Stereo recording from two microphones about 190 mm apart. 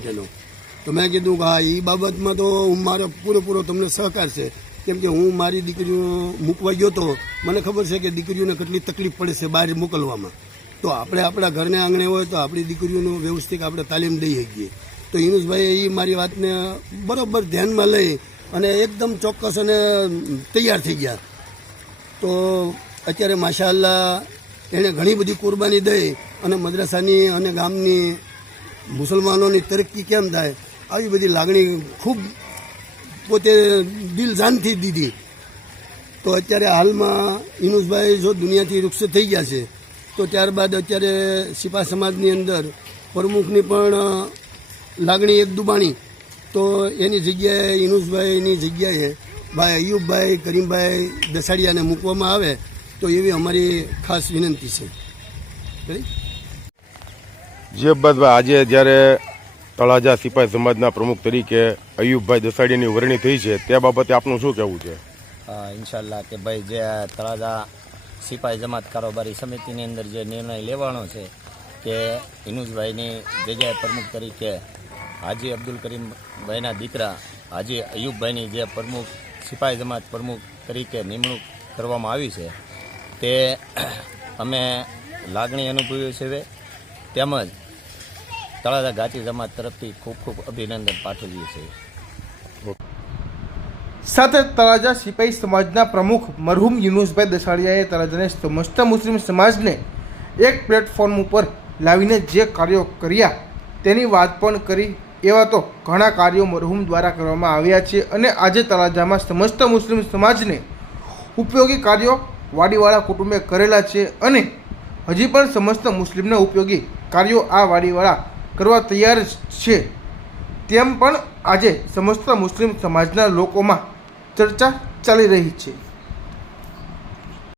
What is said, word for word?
એનો તો મેં કીધું કે હા એ બાબતમાં તો મારો પૂરેપૂરો તમને સહકાર છે, કેમ કે હું મારી દીકરીઓ મૂકવા ગયો તો મને ખબર છે કે દીકરીઓને કેટલી તકલીફ પડે છે બહાર મોકલવામાં. તો આપણે આપણા ઘરને આંગણે હોય તો આપણી દીકરીઓનું વ્યવસ્થિત આપણે તાલીમ દઈ શકીએ. તો યુનુસભાઈ એ મારી વાતને બરાબર ધ્યાનમાં લઈ અને એકદમ ચોક્કસ અને તૈયાર થઈ ગયા. તો અત્યારે માશાઅલ્લાહ એણે ઘણી બધી કુરબાની દઈ અને મદ્રસાની અને ગામની મુસલમાનોની તરક્કી કેમ થાય આવી બધી લાગણી ખૂબ પોતે દિલ જાનથી દીધી. તો અત્યારે હાલમાં યુનુસભાઈ જો દુનિયાથી રૂક્ષ થઈ ગયા છે તો ત્યારબાદ અત્યારે સિપા સમાજની અંદર પ્રમુખની પણ લાગણી એક દુબાણી. તો એની જગ્યાએ યુનુસભાઈની જગ્યાએ ભાઈ અયુબભાઈ કરીમભાઈ દસાડિયાને મૂકવામાં આવે તો એવી અમારી ખાસ વિનંતી છે. જી અબ્બાસભાઈ, આજે જ્યારે તળાજા સિપાઈ સમાજના પ્રમુખ તરીકે અયુબભાઈ દસાડિયાની વરણી થઈ છે તે બાબતે આપનું શું કહેવું છે? ઇન્શાલ્લાહ કે ભાઈ જે તળાજા સિપાઈ જમાત કારોબારી સમિતિની અંદર જે નિર્ણય લેવાનો છે કે યુનુસભાઈની જગ્યાએ પ્રમુખ તરીકે હાજી અબ્દુલ કરીમભાઈના દીકરા હાજી અયુબભાઈની જે પ્રમુખ સિપાઈ જમાત પ્રમુખ તરીકે નિમણૂક કરવામાં આવી છે તે અમે લાગણી અનુભવીએ છીએ, તેમજ તળાજા ગાચી જમાત તરફથી ખૂબ ખૂબ અભિનંદન પાઠવીએ છીએ. સાથે તળાજા સિપાઈ સમાજના પ્રમુખ મરહુમ યુનુસભાઈ દસાડિયાએ તળાજાને સમસ્ત મુસ્લિમ સમાજને એક પ્લેટફોર્મ ઉપર લાવીને જે કાર્યો કર્યા તેની વાત પણ કરી. એવા તો ઘણા કાર્યો મરહુમ દ્વારા કરવામાં આવ્યા છે અને આજે તળાજામાં સમસ્ત મુસ્લિમ સમાજને ઉપયોગી કાર્યો વાડીવાળા કુટુંબે કરેલા છે અને હજી પણ સમસ્ત મુસ્લિમને ઉપયોગી કાર્યો આ વાડીવાળા કરવા તૈયાર છે તેમ પણ આજે સમસ્ત મુસ્લિમ સમાજના લોકોમાં ચર્ચા ચાલી રહી છે.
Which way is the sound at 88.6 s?
5° right (ahead or behind).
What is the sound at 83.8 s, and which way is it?
Speech, centre (ahead or behind).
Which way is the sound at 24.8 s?
35° right (ahead or behind).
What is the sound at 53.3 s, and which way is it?
Mantra, 10° right (ahead or behind).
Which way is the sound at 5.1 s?
40° right (ahead or behind).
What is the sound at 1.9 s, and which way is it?
Music, 45° right (ahead or behind).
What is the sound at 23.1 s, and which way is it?
A man's voice, 35° right (ahead or behind).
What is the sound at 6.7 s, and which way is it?
A man's voice, 35° right (ahead or behind).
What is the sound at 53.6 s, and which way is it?
Music, 35° right (ahead or behind).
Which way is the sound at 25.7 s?
35° right (ahead or behind).